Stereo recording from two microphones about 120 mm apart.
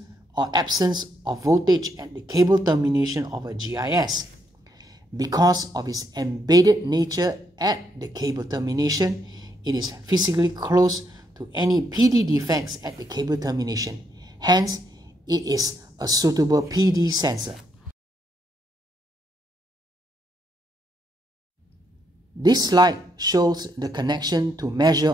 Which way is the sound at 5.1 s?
30° right (ahead or behind).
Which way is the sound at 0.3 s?
35° right (ahead or behind).